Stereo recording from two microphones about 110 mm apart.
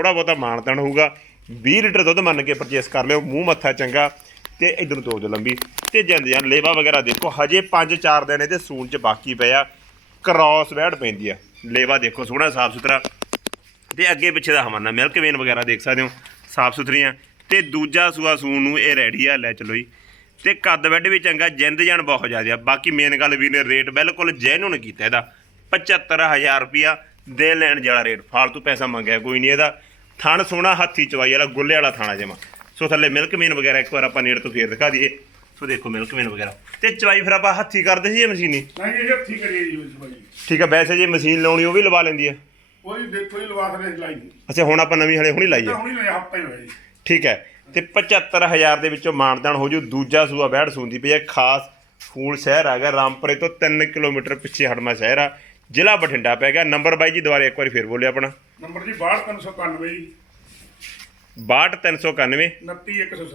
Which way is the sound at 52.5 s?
30° right (ahead or behind).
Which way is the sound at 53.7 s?
20° left (ahead or behind).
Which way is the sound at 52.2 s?
30° left (ahead or behind).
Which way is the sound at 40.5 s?
15° left (ahead or behind).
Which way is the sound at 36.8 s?
10° left (ahead or behind).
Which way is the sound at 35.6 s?
20° right (ahead or behind).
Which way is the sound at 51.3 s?
25° left (ahead or behind).